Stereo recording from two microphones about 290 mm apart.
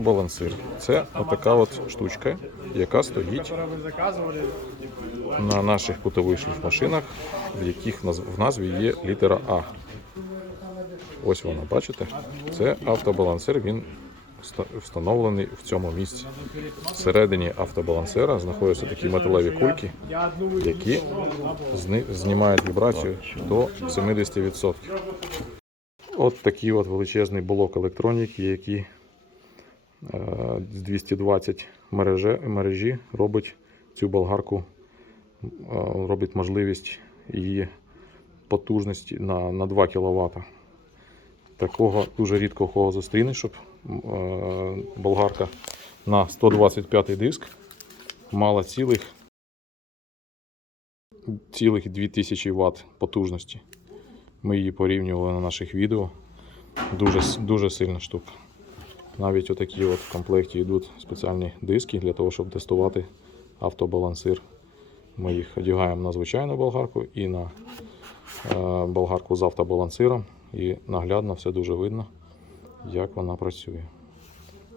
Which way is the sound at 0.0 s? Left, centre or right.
Centre.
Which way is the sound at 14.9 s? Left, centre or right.
Centre.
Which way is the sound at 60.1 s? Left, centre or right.
Centre.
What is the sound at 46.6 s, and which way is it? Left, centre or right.
Speech, centre.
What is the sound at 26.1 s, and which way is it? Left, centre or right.
Speech, centre.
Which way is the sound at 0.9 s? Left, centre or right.
Centre.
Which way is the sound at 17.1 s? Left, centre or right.
Centre.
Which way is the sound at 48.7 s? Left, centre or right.
Centre.